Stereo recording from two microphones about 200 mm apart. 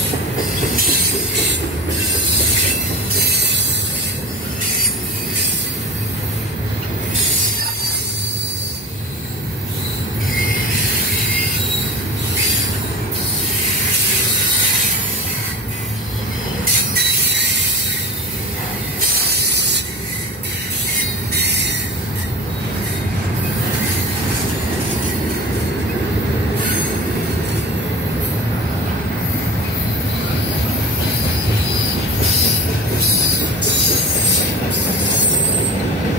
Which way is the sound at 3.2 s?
55° right (ahead or behind).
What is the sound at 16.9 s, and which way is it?
Train, 60° right (ahead or behind).